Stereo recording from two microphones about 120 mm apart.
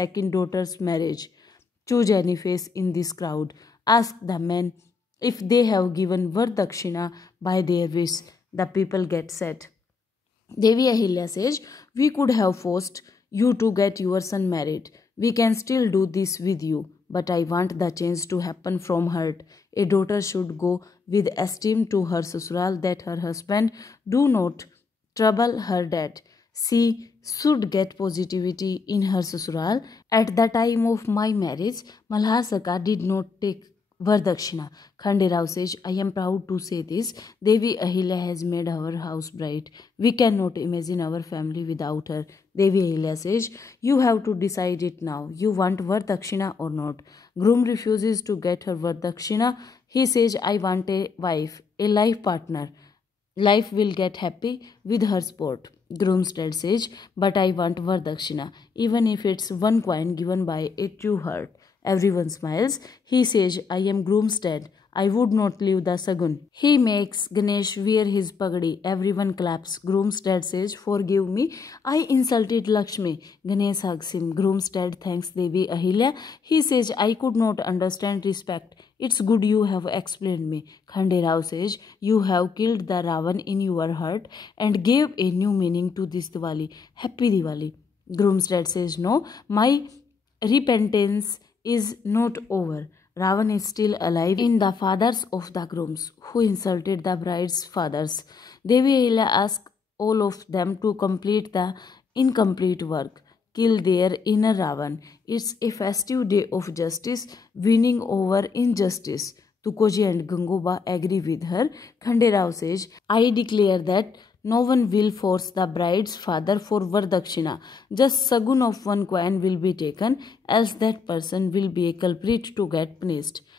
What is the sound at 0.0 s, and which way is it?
A woman's voice, 30° left (ahead or behind).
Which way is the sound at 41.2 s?
30° left (ahead or behind).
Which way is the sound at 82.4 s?
35° left (ahead or behind).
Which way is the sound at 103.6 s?
35° left (ahead or behind).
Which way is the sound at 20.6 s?
25° left (ahead or behind).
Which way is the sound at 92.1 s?
20° left (ahead or behind).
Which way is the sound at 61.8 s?
30° left (ahead or behind).